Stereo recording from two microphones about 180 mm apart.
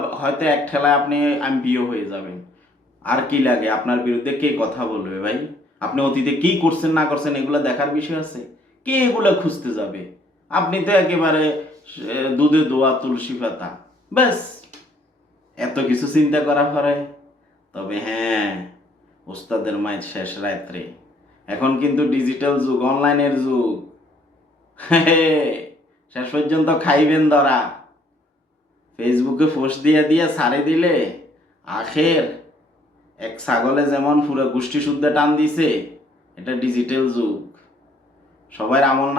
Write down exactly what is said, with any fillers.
হয়তো এক ঠেলায় আপনি এমপিও হয়ে যাবেন। আর কি লাগে? আপনার বিরুদ্ধে কে কথা বলবে ভাই? আপনি অতীতে কি করছেন না করছেন এগুলো দেখার বিষয় আছে? কে এগুলো খুঁজতে যাবে? আপনি তো একেবারে দুধে দোয়া তুলসী পাতা, ব্যাস। এত কিছু চিন্তা করা পরে তবে হ্যাঁ, ওস্তাদের মায়ের শেষ রাত্রে। এখন কিন্তু ডিজিটাল যুগ, অনলাইনের যুগ। শেষ পর্যন্ত খাইবেন ধরা। ফেসবুকে পোস্ট দিয়ে দিয়ে ছাড়ে দিলে আখের এক ছাগলে যেমন পুরো গোষ্ঠী শুদ্ধে টান দিছে। এটা ডিজিটাল যুগ, সবাই আমল না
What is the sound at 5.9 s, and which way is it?
A man's voice, 10° left (ahead or behind).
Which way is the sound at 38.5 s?
10° left (ahead or behind).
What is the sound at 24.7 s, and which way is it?
Speech, 5° left (ahead or behind).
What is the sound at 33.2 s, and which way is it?
Speech, 5° left (ahead or behind).